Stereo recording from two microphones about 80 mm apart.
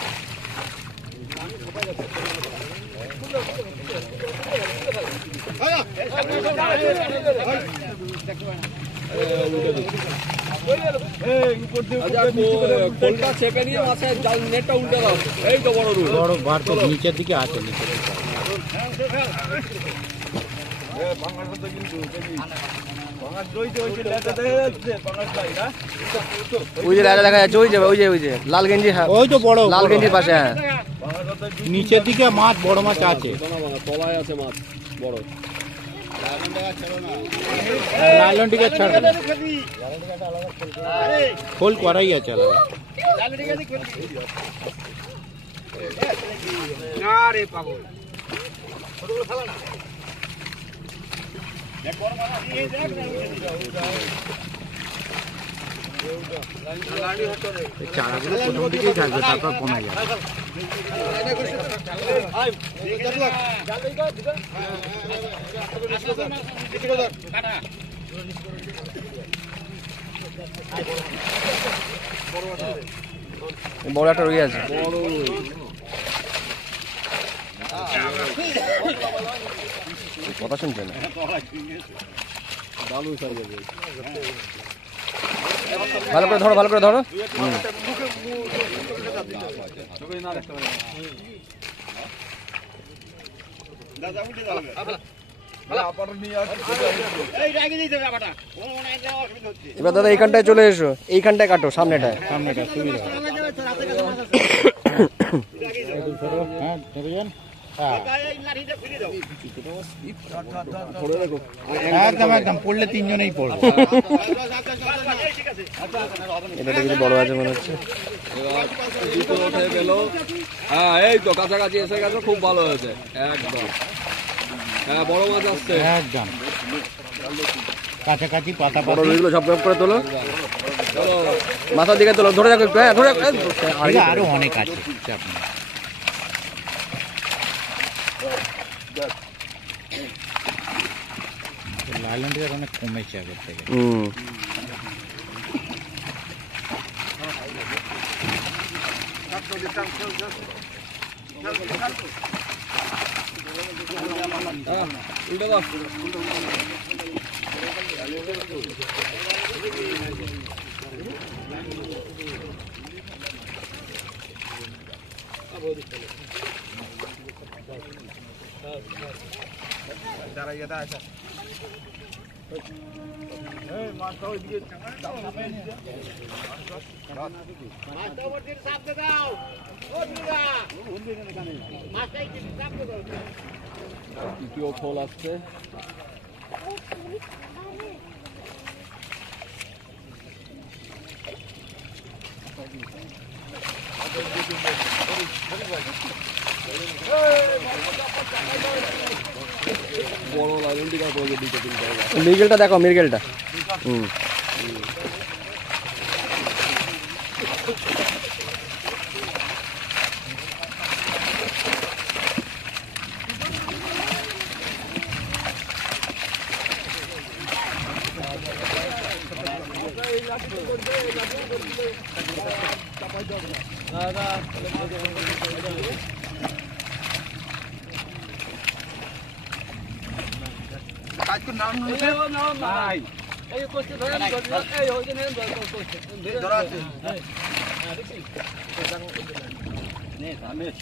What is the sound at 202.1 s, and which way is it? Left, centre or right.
Speech, centre.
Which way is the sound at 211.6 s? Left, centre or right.
Right.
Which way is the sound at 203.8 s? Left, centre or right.
Centre.